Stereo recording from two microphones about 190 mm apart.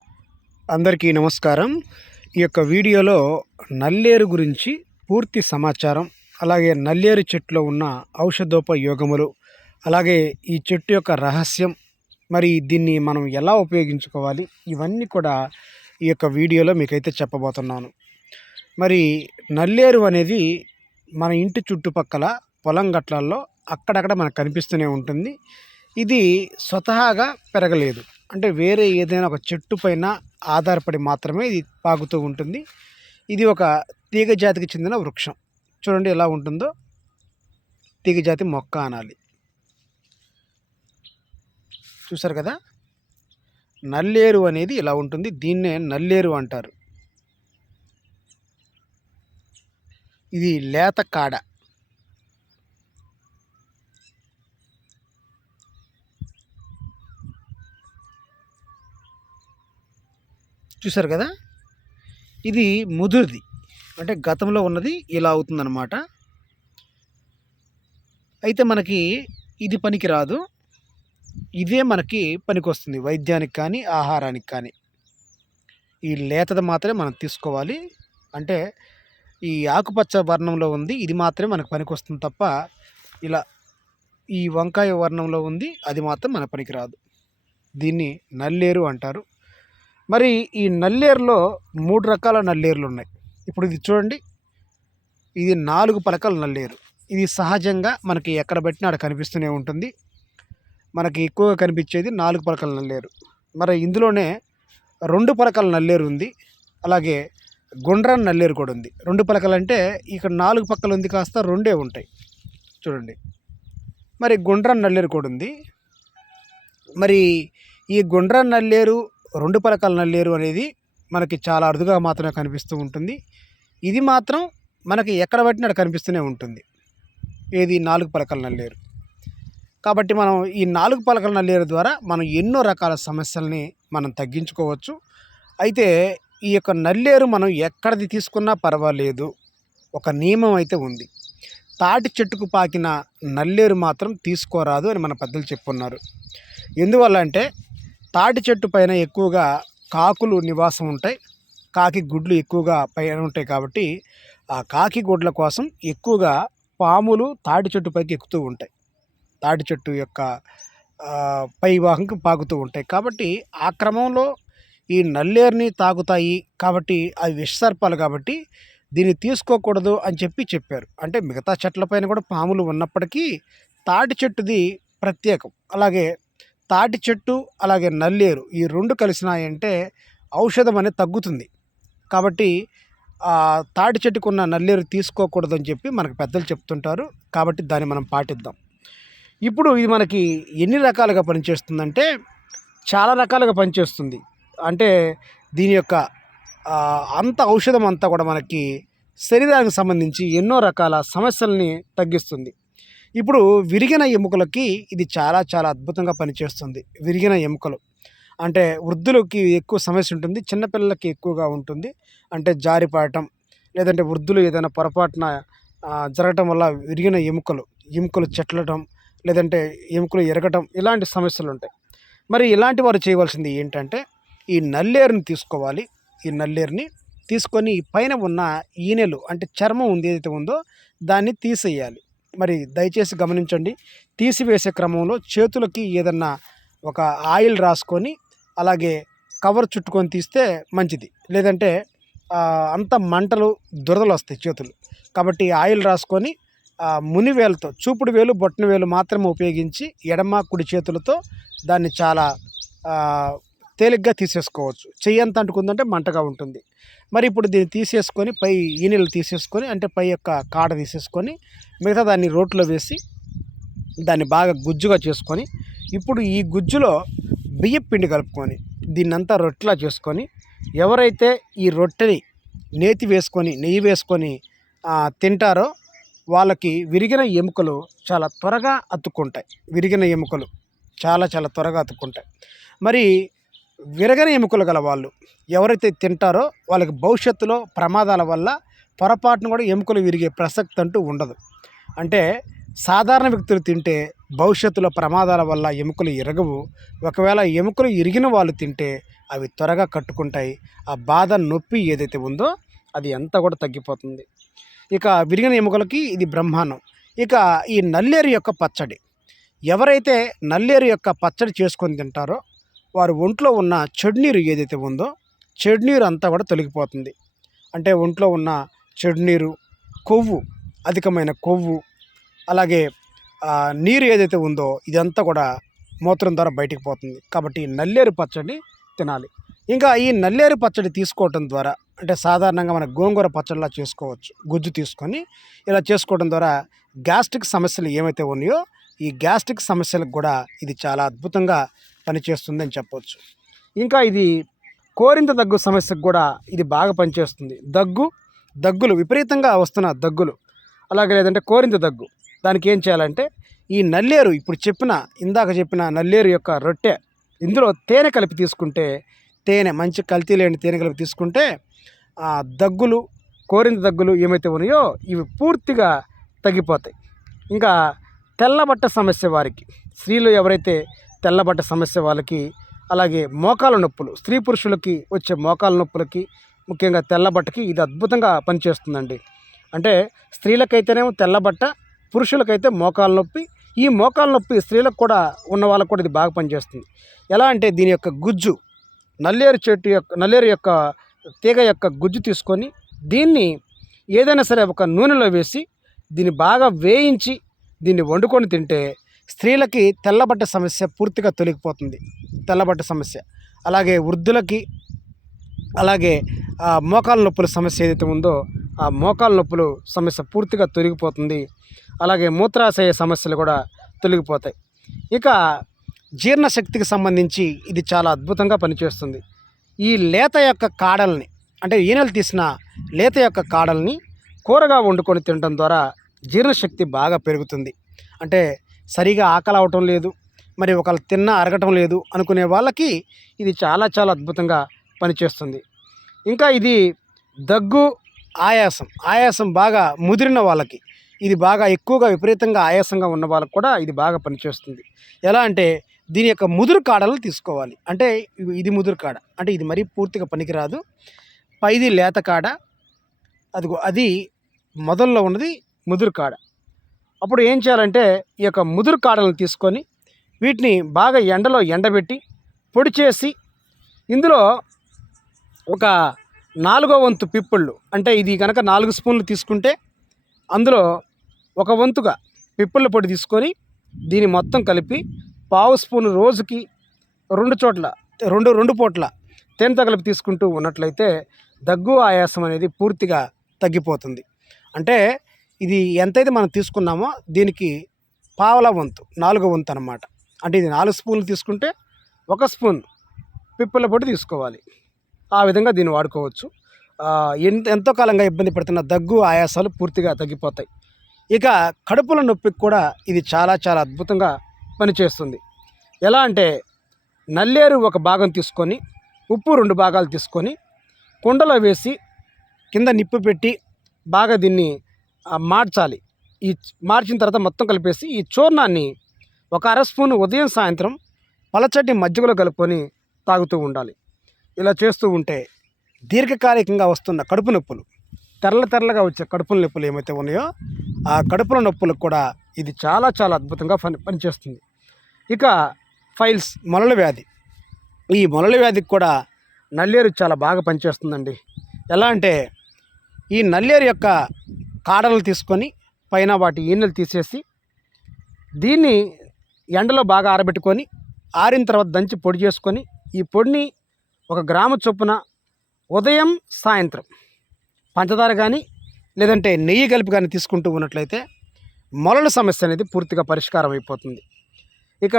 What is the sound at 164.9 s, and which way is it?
Speech, 5° right (ahead or behind).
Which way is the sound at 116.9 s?
Centre (ahead or behind).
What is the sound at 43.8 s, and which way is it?
Speech, centre (ahead or behind).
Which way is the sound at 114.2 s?
Centre (ahead or behind).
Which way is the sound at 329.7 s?
Centre (ahead or behind).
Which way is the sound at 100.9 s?
5° right (ahead or behind).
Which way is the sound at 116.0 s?
35° left (ahead or behind).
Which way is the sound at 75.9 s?
Centre (ahead or behind).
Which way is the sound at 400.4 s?
Centre (ahead or behind).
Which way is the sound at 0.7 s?
Centre (ahead or behind).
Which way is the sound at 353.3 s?
10° left (ahead or behind).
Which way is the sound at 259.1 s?
Centre (ahead or behind).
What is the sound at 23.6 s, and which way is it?
Speech, 5° left (ahead or behind).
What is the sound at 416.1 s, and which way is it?
Speech, centre (ahead or behind).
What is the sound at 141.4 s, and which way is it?
Speech, centre (ahead or behind).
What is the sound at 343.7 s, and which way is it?
Speech, 10° left (ahead or behind).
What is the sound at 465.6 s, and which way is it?
Speech, 5° left (ahead or behind).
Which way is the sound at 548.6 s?
5° left (ahead or behind).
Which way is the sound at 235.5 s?
Centre (ahead or behind).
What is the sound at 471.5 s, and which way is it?
Speech, 5° left (ahead or behind).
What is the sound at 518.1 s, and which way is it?
Speech, 10° left (ahead or behind).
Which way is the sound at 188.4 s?
5° left (ahead or behind).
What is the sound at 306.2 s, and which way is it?
Speech, centre (ahead or behind).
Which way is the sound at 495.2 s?
5° left (ahead or behind).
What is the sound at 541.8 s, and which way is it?
Speech, 5° left (ahead or behind).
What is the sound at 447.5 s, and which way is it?
Speech, 5° right (ahead or behind).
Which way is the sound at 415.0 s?
10° left (ahead or behind).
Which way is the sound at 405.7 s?
Centre (ahead or behind).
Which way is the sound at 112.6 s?
5° right (ahead or behind).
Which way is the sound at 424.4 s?
10° left (ahead or behind).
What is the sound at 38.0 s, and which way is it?
Speech, centre (ahead or behind).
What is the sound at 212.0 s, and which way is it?
Speech, 5° left (ahead or behind).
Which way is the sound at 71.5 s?
Centre (ahead or behind).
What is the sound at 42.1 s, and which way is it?
Speech, centre (ahead or behind).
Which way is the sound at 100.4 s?
Centre (ahead or behind).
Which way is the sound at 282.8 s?
Centre (ahead or behind).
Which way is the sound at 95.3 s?
Centre (ahead or behind).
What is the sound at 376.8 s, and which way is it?
Speech, 10° left (ahead or behind).